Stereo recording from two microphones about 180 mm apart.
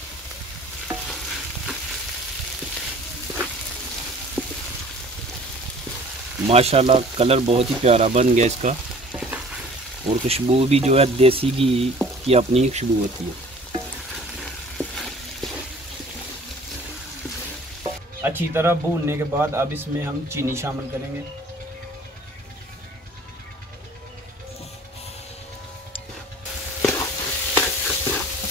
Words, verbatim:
माशाल्लाह कलर बहुत ही प्यारा बन गया इसका, और खुशबू भी जो है देसी घी की अपनी ही खुशबू होती है। अच्छी तरह भूनने के बाद अब इसमें हम चीनी शामिल करेंगे।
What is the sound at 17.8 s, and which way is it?
Speech, 10° right (ahead or behind).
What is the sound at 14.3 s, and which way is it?
Frying, centre (ahead or behind).